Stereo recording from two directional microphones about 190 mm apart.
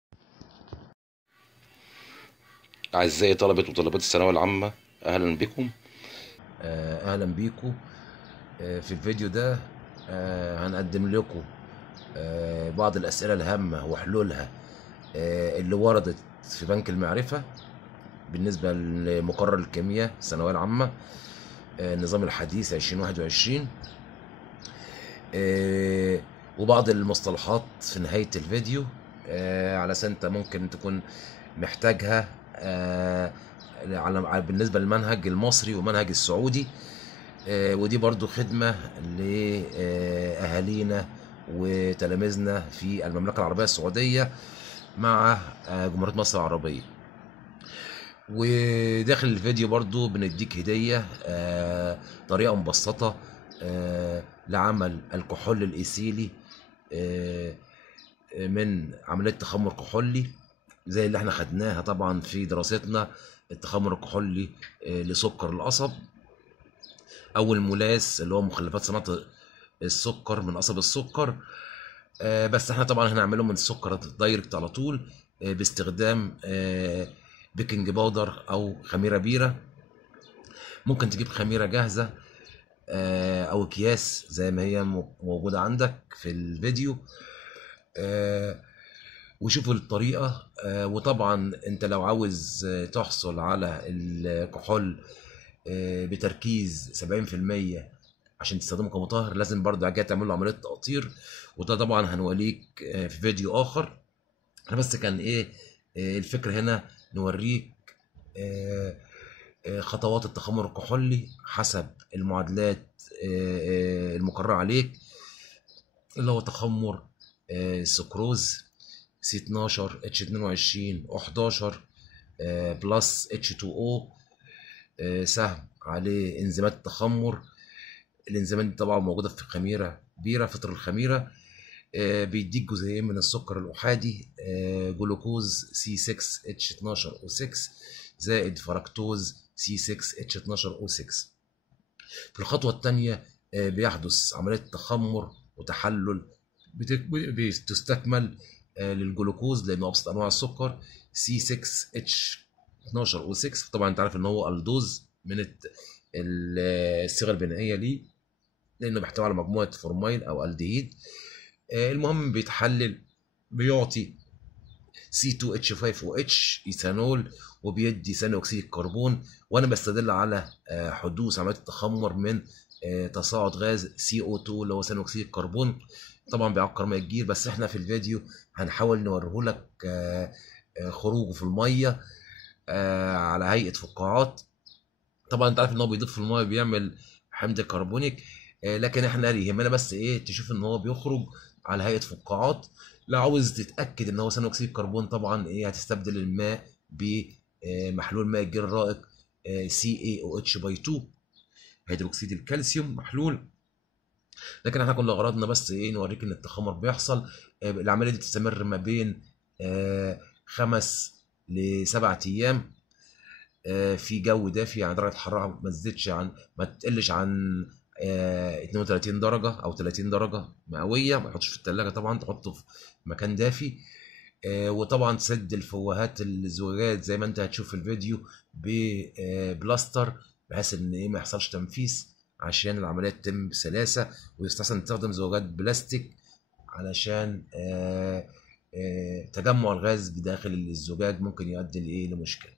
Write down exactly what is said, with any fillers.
أعزائي طلبة وطالبات الثانوية العامة، أهلا بكم أهلا بيكم. في الفيديو ده هنقدم لكم بعض الأسئلة الهامة وحلولها اللي وردت في بنك المعرفة بالنسبة لمقرر الكيمياء الثانوية العامة النظام الحديث عشرين واحد وعشرين، وبعض المصطلحات في نهاية الفيديو على أساس أنت ممكن تكون محتاجها بالنسبة للمنهج المصري ومنهج السعودي، ودي برضو خدمة لأهالينا وتلاميذنا في المملكة العربية السعودية مع جمهورية مصر العربية. وداخل الفيديو برضو بنديك هدية طريقة مبسطة لعمل الكحول الإيثيلي من عملية تخمر كحولي زي اللي احنا خدناها طبعا في دراستنا، التخمر الكحولي لسكر القصب او الملاس اللي هو مخلفات صناعة السكر من قصب السكر، بس احنا طبعا هنعمله من السكر دايركت على طول باستخدام بيكنج باودر او خميرة بيرة. ممكن تجيب خميرة جاهزة او اكياس زي ما هي موجودة عندك في الفيديو، وشوفوا الطريقة. وطبعا انت لو عاوز تحصل على الكحول بتركيز سبعين في المية عشان تستخدمه كمطهر لازم برضه حاجات تعمل له عملية تقطير، وده طبعا هنوريك في فيديو اخر. انا بس كان ايه الفكرة هنا نوريك خطوات التخمر الكحولي حسب المعادلات المقررة عليك، اللي هو تخمر السكروز سي اتناشر اتش اتنين وعشرين او حداشر بلس اتش اتنين او سهم عليه انزيمات التخمر. الانزيمات دي طبعا موجوده في خميره بيره، فطر الخميره بيديك جزيئين من السكر الاحادي جلوكوز سي ستة اتش اتناشر او ستة زائد فركتوز سي ستة اتش اتناشر او ستة. في الخطوه الثانيه بيحدث عمليه تخمر وتحلل بتستكمل للجلوكوز لانه ابسط انواع السكر سي ستة اتش اتناشر او ستة. طبعا انت عارف ان هو الدوز من الصيغه البنائيه ليه لانه بيحتوي على مجموعه فورمايل او الدهيد. المهم بيتحلل بيعطي سي اتنين اتش خمسة او اتش ايثانول وبيدي ثاني اكسيد الكربون، وانا بستدل على حدوث عمليه التخمر من تصاعد غاز سي او اتنين اللي هو ثاني اكسيد الكربون. طبعا بيعكر ميه الجير، بس احنا في الفيديو هنحاول نوريه لك خروجه في الميه على هيئه فقاعات. طبعا انت عارف ان هو بيضيف في الميه بيعمل حمض كربونيك، لكن احنا يهمنا بس ايه تشوف ان هو بيخرج على هيئه فقاعات. لو عاوز تتاكد ان هو ثاني اكسيد الكربون طبعا ايه هتستبدل الماء بمحلول ماء الجير الرائق سي اي او اتش باي اتنين هيدروكسيد الكالسيوم محلول. لكن احنا كنا غرضنا بس ايه نوريك ان التخمر بيحصل. العمليه دي تستمر ما بين خمس لسبع ايام في جو دافي، يعني درجه الحراره ما تزيدش عن ما تقلش عن اتنين وتلاتين درجه او تلاتين درجه مئويه. ما تحطش في الثلاجه طبعا، تحطه في مكان دافي. وطبعا تسد الفوهات الزجاجات زي ما انت هتشوف في الفيديو ببلاستر بحيث ان ايه ما يحصلش تنفيس عشان العمليه تتم بسلاسه. ويستحسن تستخدم زجاجات بلاستيك علشان آآ آآ تجمع الغاز بداخل الزجاج ممكن يؤدي لايه لمشكله.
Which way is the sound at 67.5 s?
25° right (ahead or behind).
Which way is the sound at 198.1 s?
25° right (ahead or behind).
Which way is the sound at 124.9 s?
30° right (ahead or behind).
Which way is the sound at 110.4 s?
20° right (ahead or behind).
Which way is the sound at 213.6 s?
30° right (ahead or behind).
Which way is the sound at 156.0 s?
25° right (ahead or behind).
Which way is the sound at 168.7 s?
20° right (ahead or behind).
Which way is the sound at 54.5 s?
20° right (ahead or behind).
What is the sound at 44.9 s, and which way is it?
Speech, 25° right (ahead or behind).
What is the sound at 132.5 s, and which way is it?
Speech, 25° right (ahead or behind).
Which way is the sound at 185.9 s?
25° right (ahead or behind).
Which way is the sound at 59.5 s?
10° right (ahead or behind).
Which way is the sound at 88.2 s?
25° right (ahead or behind).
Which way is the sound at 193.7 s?
25° right (ahead or behind).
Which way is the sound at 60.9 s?
35° right (ahead or behind).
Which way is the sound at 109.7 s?
20° right (ahead or behind).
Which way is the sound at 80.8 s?
30° right (ahead or behind).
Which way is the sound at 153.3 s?
35° right (ahead or behind).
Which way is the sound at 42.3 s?
30° right (ahead or behind).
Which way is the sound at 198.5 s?
25° right (ahead or behind).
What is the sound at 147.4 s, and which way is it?
Speech, 30° right (ahead or behind).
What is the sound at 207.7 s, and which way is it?
Speech, 25° right (ahead or behind).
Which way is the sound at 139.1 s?
30° right (ahead or behind).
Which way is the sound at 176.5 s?
25° right (ahead or behind).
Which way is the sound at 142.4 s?
25° right (ahead or behind).